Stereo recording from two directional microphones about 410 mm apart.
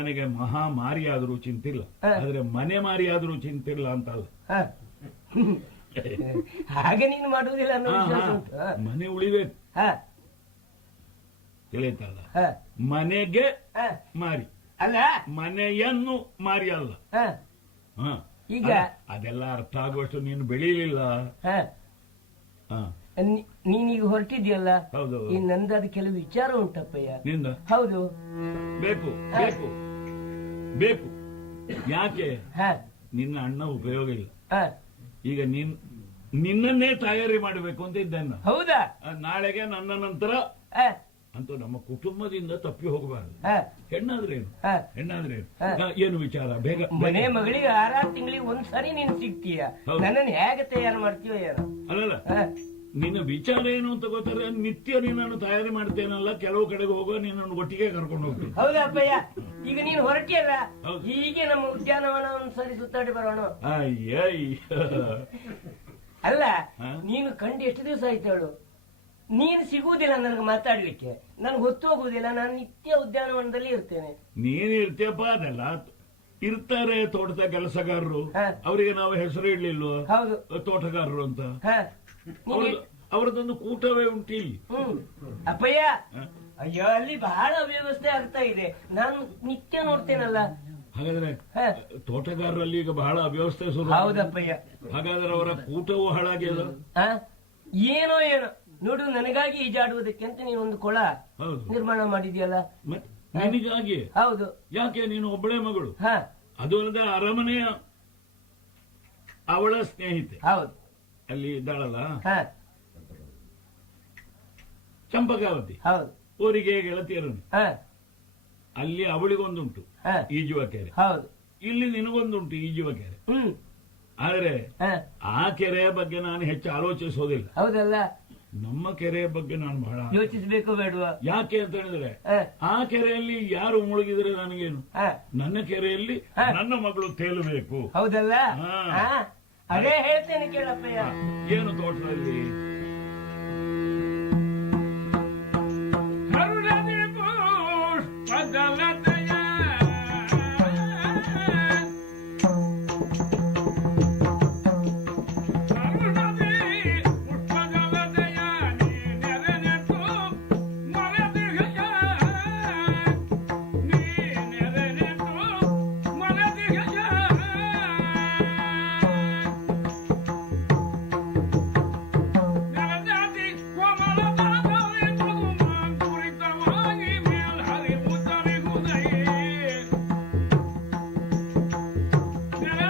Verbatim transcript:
ನನಗೆ ಮಹಾ ಮಾರಿ ಆದ್ರೂ ಚಿಂತಿಲ್ಲ, ಆದ್ರೆ ಮನೆ ಮಾರಿ ಆದ್ರೂ ಚಿಂತಿಲ್ಲ ಅಂತಲ್ಲ. ಹಾಗೆ ನೀನು ಮಾಡುವುದಿಲ್ಲ, ಮನೆ ಉಳಿಬೇಕು ತಿಳಿತಲ್ಲ. ಮನೆಗೆ ಮಾರಿ ಅಲ್ಲ, ಮನೆಯನ್ನು ಮಾರಿ ಅಲ್ಲ. ಈಗ ಅದೆಲ್ಲ ಅರ್ಥ ಆಗುವಷ್ಟು ನೀನು ಬೆಳೀಲಿಲ್ಲ. ನೀನೀಗ ಹೊರಟಿದ್ಯಲ್ಲ, ಈ ನಂದಾದ ಕೆಲವು ವಿಚಾರ ಉಂಟಪ್ಪಯ್ಯ. ನಿಂದ ಹೌದು, ಬೇಕು ಬೇಕು ಬೇಕು. ಯಾಕೆ? ನಿನ್ನ ಅಣ್ಣ ಉಪಯೋಗ ಇಲ್ಲ. ಈಗ ನೀನ್ ನಿನ್ನನ್ನೇ ತಯಾರಿ ಮಾಡಬೇಕು ಅಂತ ಇದ್ದೇನೆ. ಹೌದಾ? ನಾಳೆಗೆ ನನ್ನ ನಂತರ ಅಂತೂ ನಮ್ಮ ಕುಟುಂಬದಿಂದ ತಪ್ಪಿ ಹೋಗಬಾರದು. ಹೆಣ್ಣಾದ್ರೇನು ಹೆಣ್ಣಾದ್ರೇನು ಏನು ವಿಚಾರ? ಬೇಗ ಮನೆ ಮಗಳಿಗೆ ಆರಾರು ತಿಂಗಳಿಗೆ ಒಂದ್ಸರಿ ನೀನು ಸಿಗ್ತೀಯ, ನನ್ನನ್ನು ಹೇಗೆ ತಯಾರು ಮಾಡ್ತೀವ ಏನೋ. ಅಲ್ಲಲ್ಲ, ನಿನ್ನ ವಿಚಾರ ಏನು ಅಂತ ಗೊತ್ತಾದ್ರೆ ನಿತ್ಯ ನಿನ್ನನ್ನು ತಯಾರಿ ಮಾಡ್ತೇನಲ್ಲ, ಕೆಲವು ಕಡೆಗೆ ಹೋಗುವ ನಿನ್ನನ್ನು ಒಟ್ಟಿಗೆ ಕರ್ಕೊಂಡು ಹೋಗ್ತೀನಿ. ಹೌದಾ ಅಪ್ಪಯ್ಯ? ಈಗ ನೀನು ಹೊರಟಿಯಲ್ಲ, ಹೀಗೆ ನಮ್ಮ ಉದ್ಯಾನವನ ಒಂದ್ಸರಿ ಸುತ್ತಾಡಿ ಬರೋಣ. ಅಲ್ಲ, ನೀನು ಕಂಡು ಎಷ್ಟು ದಿವಸ ಆಯ್ತು ಹೇಳು? ನೀನು ಸಿಗುವುದಿಲ್ಲ ನನಗೆ ಮಾತಾಡ್ಲಿಕ್ಕೆ, ನನ್ಗೆ ಗೊತ್ತೋಗುದಿಲ್ಲ. ನಾನು ನಿತ್ಯ ಉದ್ಯಾನವನದಲ್ಲಿ ಇರ್ತೇನೆ. ನೀನ್ ಇರ್ತೇಪ್ಪ, ಅದೆಲ್ಲ ಇರ್ತಾರೆ ತೋಟದ ಕೆಲಸಗಾರರು, ಅವರಿಗೆ ನಾವು ಹೆಸರು ಇಡ್ಲಿಲ್ವ ತೋಟಗಾರರು ಅಂತ? ಅವರದೊಂದು ಕೂಟವೇ ಉಂಟು ಇಲ್ಲಿ. ಅಪ್ಪಯ್ಯ, ಅಯ್ಯೋ ಅಲ್ಲಿ ಬಹಳ ಅವ್ಯವಸ್ಥೆ ಆಗ್ತಾ ಇದೆ, ನಾನು ನಿತ್ಯ ನೋಡ್ತೇನಲ್ಲ. ಹಾಗಾದ್ರೆ ತೋಟಗಾರರಲ್ಲಿ ಈಗ ಬಹಳ ಅವ್ಯವಸ್ಥೆ ಶುರು. ಹೌದಪ್ಪಯ್ಯ. ಹಾಗಾದ್ರೆ ಅವರ ಕೂಟವೂ ಹಾಳಾಗ್ಯದ ಏನೋ ಏನೋ. ನೋಡು, ನನಗಾಗಿ ಈಜಾಡುವುದಕ್ಕೆ ಅಂತ ನೀನು ಒಂದು ಕೊಳ ನಿರ್ಮಾಣ ಮಾಡಿದ್ಯಲ್ಲ. ನನಗಾಗಿ? ಹೌದು. ಯಾಕೆ? ನೀನು ಒಬ್ಬಳೇ ಮಗಳು, ಅದು ಅಲ್ಲದೆ ಅರಮನೆಯ ಅವಳ ಸ್ನೇಹಿತೆ ಹೌದು ಅಲ್ಲಿ ಇದ್ದಾಳಲ್ಲ, ಚಂಪಕಾವತಿ. ಹೌದು. ಅವರಿಗೆ ಗೆಳತಿಯರನ್ನು ಅಲ್ಲಿ ಅವಳಿಗೊಂದುಂಟು ಈಜುವ ಕೆರೆ. ಹೌದು. ಇಲ್ಲಿ ನಿನಗೊಂದುಂಟು ಈಜುವ ಕೆರೆ. ಆದ್ರೆ ಆ ಕೆರೆಯ ಬಗ್ಗೆ ನಾನು ಹೆಚ್ಚು ಆಲೋಚಿಸೋದಿಲ್ಲ. ಹೌದಲ್ಲ? ನಮ್ಮ ಕೆರೆಯ ಬಗ್ಗೆ ನಾನು ಬಹಳ ಯೋಚಿಸಬೇಕು ಬೇಡುವ. ಯಾಕೆ ಅಂತ ಹೇಳಿದ್ರೆ, ಆ ಕೆರೆಯಲ್ಲಿ ಯಾರು ಮುಳುಗಿದ್ರೆ ನನಗೇನು? ನನ್ನ ಕೆರೆಯಲ್ಲಿ ನನ್ನ ಮಗಳು ತೇಲಬೇಕು. ಹೌದಲ್ಲ? ಅದೇ ಹೇಳ್ತೇನೆ ಕೇಳಪ್ಪಯ್ಯ. ಏನು ತೋಟದಲ್ಲಿ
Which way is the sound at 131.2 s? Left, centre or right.
Centre.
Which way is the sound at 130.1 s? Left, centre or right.
Right.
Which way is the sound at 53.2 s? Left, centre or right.
Centre.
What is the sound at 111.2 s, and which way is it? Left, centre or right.
A man's voice, centre.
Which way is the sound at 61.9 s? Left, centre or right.
Right.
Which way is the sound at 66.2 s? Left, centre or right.
Right.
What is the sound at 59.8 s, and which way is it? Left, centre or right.
A woman's voice, right.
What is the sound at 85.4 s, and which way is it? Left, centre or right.
A woman's voice, right.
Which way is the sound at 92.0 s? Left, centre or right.
Centre.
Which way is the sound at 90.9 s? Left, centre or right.
Centre.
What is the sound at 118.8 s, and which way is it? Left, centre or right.
A man's voice, centre.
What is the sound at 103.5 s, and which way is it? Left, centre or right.
A man's voice, centre.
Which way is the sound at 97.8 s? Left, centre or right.
Right.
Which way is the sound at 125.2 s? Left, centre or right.
Centre.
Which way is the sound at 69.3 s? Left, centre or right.
Right.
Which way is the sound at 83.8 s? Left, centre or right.
Centre.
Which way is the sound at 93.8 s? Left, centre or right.
Right.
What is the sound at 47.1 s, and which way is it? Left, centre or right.
A woman's voice, right.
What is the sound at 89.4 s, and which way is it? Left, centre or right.
A woman's voice, right.